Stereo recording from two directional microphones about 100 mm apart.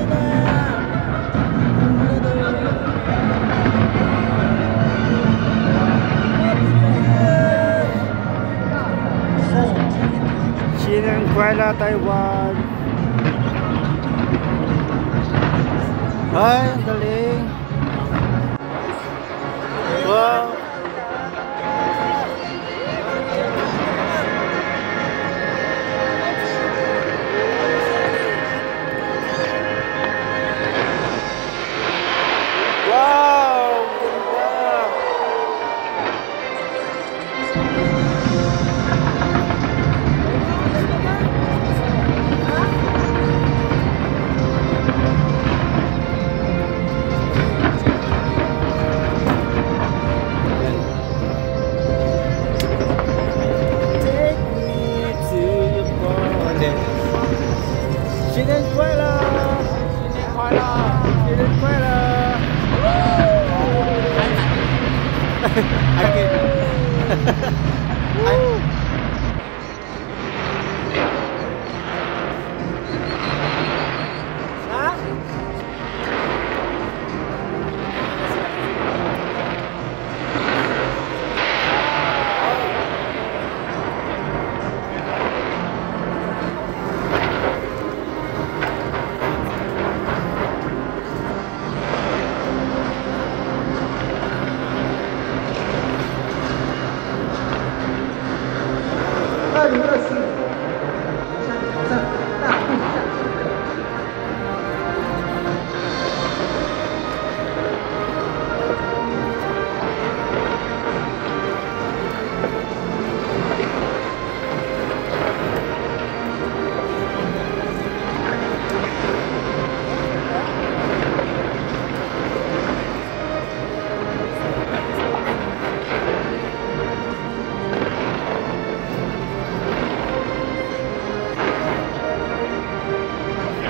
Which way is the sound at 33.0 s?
25° right (ahead or behind).